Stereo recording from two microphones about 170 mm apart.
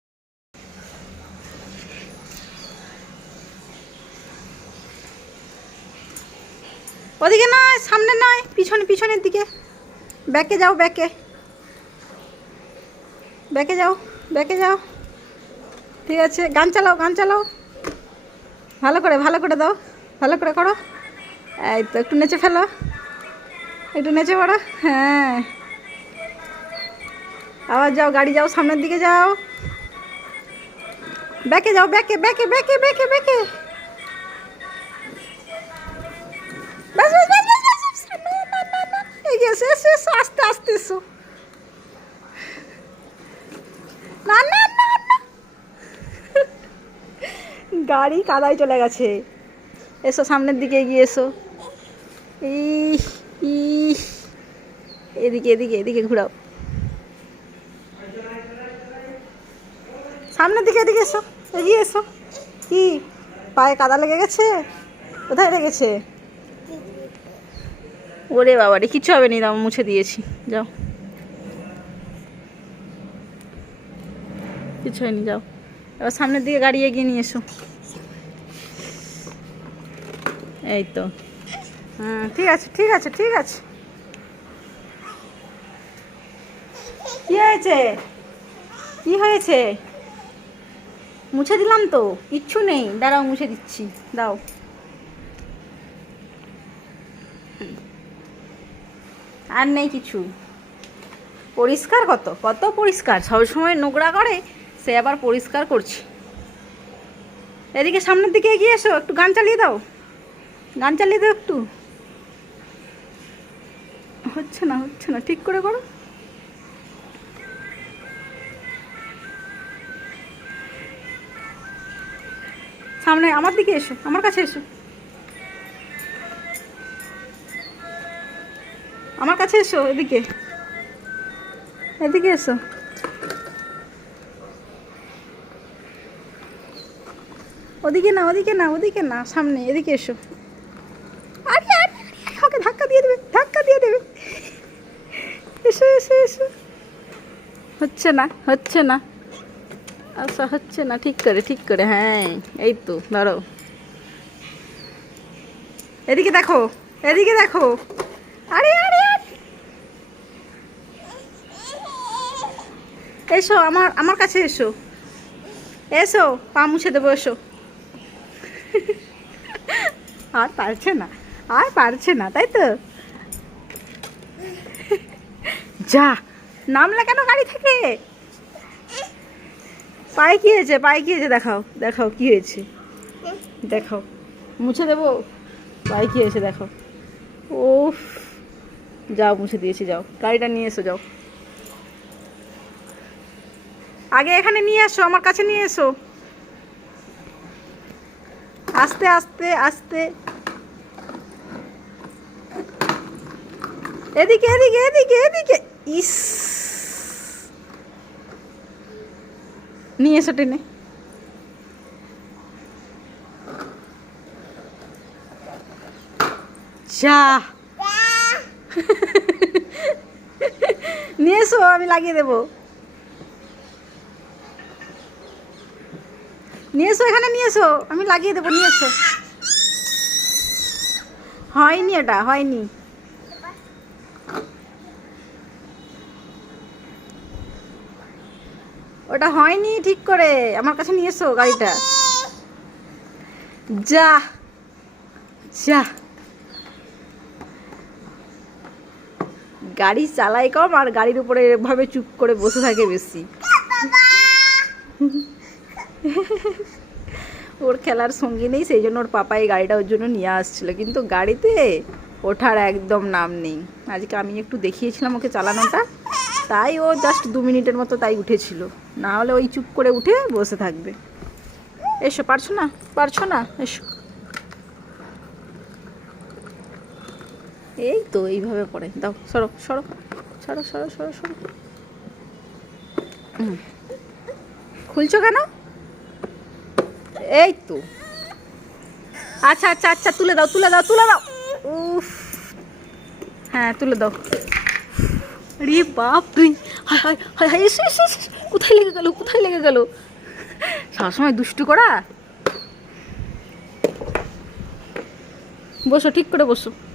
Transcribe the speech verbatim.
ওদিকে নয়, সামনে নয়, পিছনে, পিছনের দিকে। ব্যাকে যাও, ব্যাকে ব্যাকে যাও, ব্যাকে যাও। ঠিক আছে, গান চালাও, গান চালাও। ভালো করে, ভালো করে দাও, ভালো করে করো। এই তো, একটু নেচে ফেলো, একটু নেচে পড়ো। হ্যাঁ, আবার যাও, গাড়ি যাও, সামনের দিকে যাও। ব্যাকে যাও, ব্যাকে ব্যাকে ব্যাকে ব্যাকে ব্যাকে। বাস বাস বাস বাস বাস। না না না না, এগিয়ে এসো, এসো এসো, আস্তে আস্তে এসো। না না না না, গাড়ি কাদায় চলে গেছে। এসো, সামনের দিকে এগিয়ে এসো। ই ই এদিকে এদিকে এদিকে ঘুরাও, সামনের দিকে এদিকে এসো, এগিয়ে এসো। কি পায়ে কাদা লেগে গেছে? কোথায় লেগেছে? ওরে বাবা রে, কিচ্ছু হবে নি, দাম মুছে দিয়েছি, যাও, কিছু হয়নি, যাও। এবার সামনের দিকে গাড়ি এগিয়ে নিয়ে এসো। এই তো, হ্যাঁ, ঠিক আছে ঠিক আছে ঠিক আছে। কি হয়েছে? কি হয়েছে? মুছে দিলাম তো, কিচ্ছু নেই, দাঁড়াও, মুছে দিচ্ছি, দাও। আর নেই কিছু, পরিষ্কার। কত কত পরিষ্কার, সবসময় নোংরা করে, সে আবার পরিষ্কার করছি। এদিকে সামনের দিকে এগিয়ে এসো, একটু গান চালিয়ে দাও, গান চালিয়ে দাও একটু। হচ্ছে না, হচ্ছে না, ঠিক করে করো। সামনে আমার দিকে এসো, আমার কাছে এসো, আমার কাছে এসো, এদিকে এদিকে এসো। ওদিকে না, ওদিকে না, ওদিকে না, সামনে, এদিকে এসো। আরে আরে, ওকে ধাক্কা দিয়ে দেবে, ধাক্কা দিয়ে দেবে। এসো এসো এসো। হচ্ছে না, হচ্ছে না, আচ্ছা হচ্ছে না, ঠিক করে, ঠিক করে, হ্যাঁ, এই তো, ধরো। এদিকে দেখো, এদিকে দেখো। আরে আরে এসো আমার আমার কাছে এসো এসো পা মুছে দেবো এসো আর পারছে না আর পারছে না তাই তো যা নামলে কেন গাড়ি থেকে পায়ে কি হয়েছে পায়ে কি হয়েছে দেখাও দেখাও কি হয়েছে দেখাও মুছে দেবো পায়ে কি হয়েছে দেখো ও যাও মুছে দিয়েছি যাও গাড়িটা নিয়ে এসো যাও আগে এখানে নিয়ে এসো আমার কাছে নিয়ে এসো আস্তে আস্তে আস্তে এদিকে এদিকে এদিকে এদিকে ইস নিয়ে এসো টেনে যা নিয়ে এসো আমি লাগিয়ে দেবো নিয়ে এসো এখানে নিয়ে এসো আমি লাগিয়ে দেবো নিয়ে এসো হয়নি এটা হয়নি ওটা হয়নি ঠিক করে আমার কাছে নিয়ে এসো গাড়িটা যা যা গাড়ি চালাই কম আর গাড়ির উপরে এভাবে চুপ করে বসে থাকে বেশি ওর খেলার সঙ্গী নেই সেই জন্য ওর পাপা এই গাড়িটা ওর জন্য নিয়ে আসছিল কিন্তু গাড়িতে ওঠার একদম নাম নেই আজকে আমি একটু দেখিয়েছিলাম ওকে চালানোটা তাই ও জাস্ট দু মিনিটের মতো তাই উঠেছিল না হলে ওই চুপ করে উঠে বসে থাকবে এসো পারছো না পারছো না এসো এই তো এইভাবে পড়ে দাও সরো সরো সরো সরো সরো সরো হুম খুলছো কেন এই তো আচ্ছা আচ্ছা আচ্ছা তুলে দাও তুলে দাও তুলে দাও উফ হ্যাঁ তুলে দাও রে বাপ রে হায় হায় হায় হায় এসে এসে কোথায় লেগে গেল কোথায় লেগে গেল সবসময় দুষ্টু করা বসো ঠিক করে বসো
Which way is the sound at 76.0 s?
20° left (ahead or behind).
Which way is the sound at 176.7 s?
Centre (ahead or behind).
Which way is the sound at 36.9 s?
5° right (ahead or behind).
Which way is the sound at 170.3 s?
10° left (ahead or behind).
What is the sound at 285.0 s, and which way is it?
Speech, centre (ahead or behind).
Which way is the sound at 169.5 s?
5° left (ahead or behind).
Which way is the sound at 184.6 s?
25° left (ahead or behind).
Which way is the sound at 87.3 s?
5° left (ahead or behind).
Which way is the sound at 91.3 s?
15° left (ahead or behind).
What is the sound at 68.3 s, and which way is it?
Speech, 5° left (ahead or behind).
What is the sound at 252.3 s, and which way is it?
Babbling, centre (ahead or behind).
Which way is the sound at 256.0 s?
5° right (ahead or behind).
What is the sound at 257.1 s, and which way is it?
A woman's voice, 5° right (ahead or behind).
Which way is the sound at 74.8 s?
30° left (ahead or behind).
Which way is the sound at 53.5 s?
30° right (ahead or behind).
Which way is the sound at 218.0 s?
15° left (ahead or behind).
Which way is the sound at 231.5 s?
10° right (ahead or behind).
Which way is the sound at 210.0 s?
Centre (ahead or behind).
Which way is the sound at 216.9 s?
5° right (ahead or behind).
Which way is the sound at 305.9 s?
40° left (ahead or behind).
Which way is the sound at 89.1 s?
10° left (ahead or behind).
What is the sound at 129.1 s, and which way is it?
A woman's voice, 10° left (ahead or behind).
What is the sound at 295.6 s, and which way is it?
Speech, 15° left (ahead or behind).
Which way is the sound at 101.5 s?
10° left (ahead or behind).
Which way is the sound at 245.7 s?
10° right (ahead or behind).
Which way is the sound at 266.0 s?
Centre (ahead or behind).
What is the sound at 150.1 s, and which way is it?
Speech, 20° left (ahead or behind).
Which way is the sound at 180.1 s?
10° left (ahead or behind).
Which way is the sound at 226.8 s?
10° right (ahead or behind).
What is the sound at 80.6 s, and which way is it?
Speech, 30° left (ahead or behind).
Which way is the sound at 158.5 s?
10° left (ahead or behind).